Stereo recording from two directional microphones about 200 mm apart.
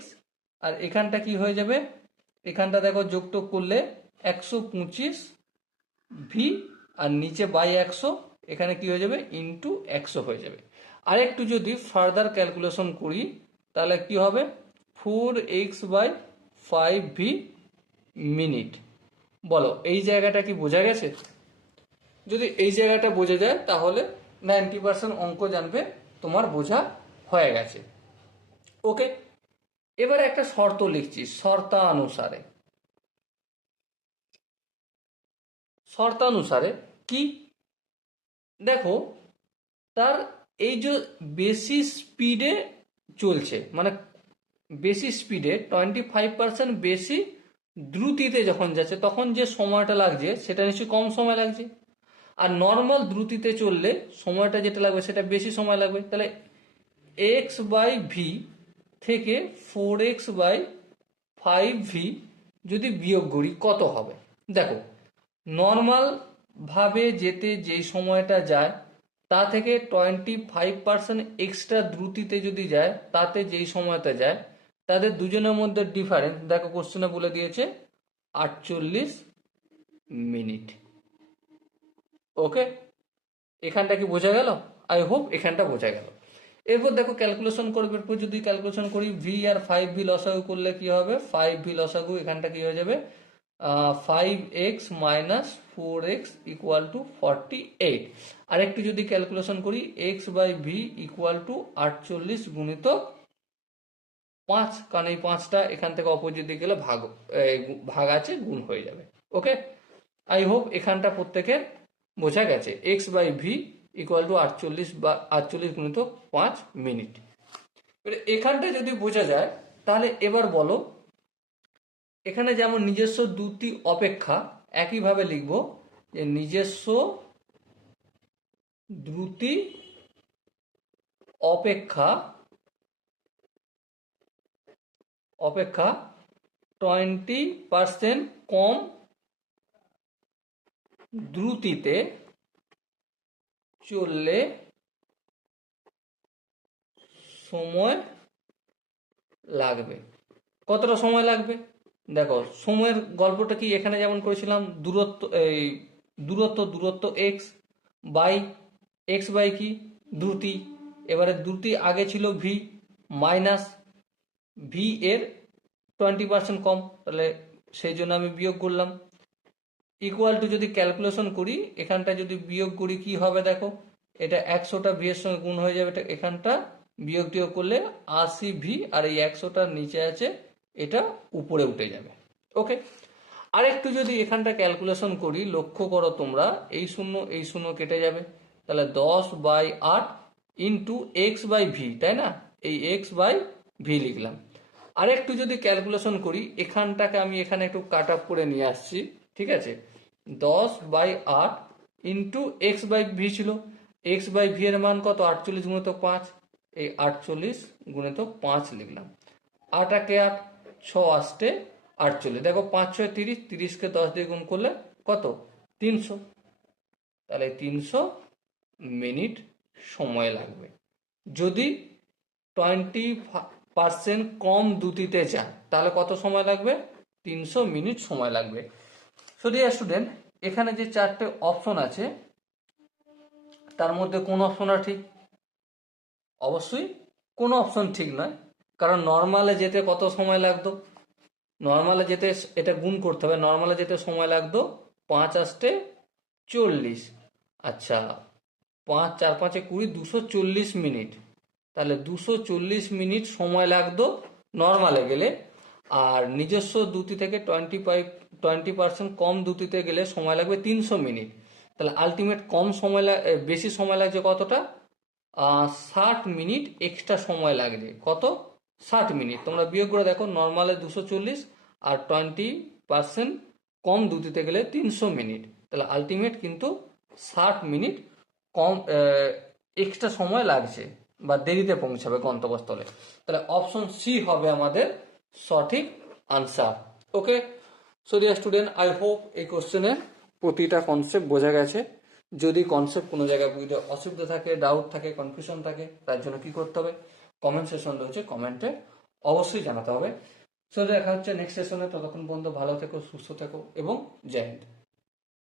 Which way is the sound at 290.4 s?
15° right (ahead or behind).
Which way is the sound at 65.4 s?
40° right (ahead or behind).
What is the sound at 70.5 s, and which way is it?
Speech, 35° right (ahead or behind).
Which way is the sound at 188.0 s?
35° right (ahead or behind).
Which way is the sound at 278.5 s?
15° right (ahead or behind).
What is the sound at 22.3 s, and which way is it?
Speech, 35° right (ahead or behind).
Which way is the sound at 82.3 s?
25° right (ahead or behind).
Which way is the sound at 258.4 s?
35° right (ahead or behind).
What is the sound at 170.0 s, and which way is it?
A man's voice, 35° right (ahead or behind).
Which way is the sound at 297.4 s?
40° right (ahead or behind).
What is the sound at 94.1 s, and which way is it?
Speech, 35° right (ahead or behind).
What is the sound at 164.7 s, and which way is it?
A man's voice, 35° right (ahead or behind).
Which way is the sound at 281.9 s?
20° right (ahead or behind).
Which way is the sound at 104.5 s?
35° right (ahead or behind).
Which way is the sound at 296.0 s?
20° right (ahead or behind).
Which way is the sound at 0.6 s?
35° right (ahead or behind).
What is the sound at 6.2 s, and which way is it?
Speech, 30° right (ahead or behind).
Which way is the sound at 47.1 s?
40° right (ahead or behind).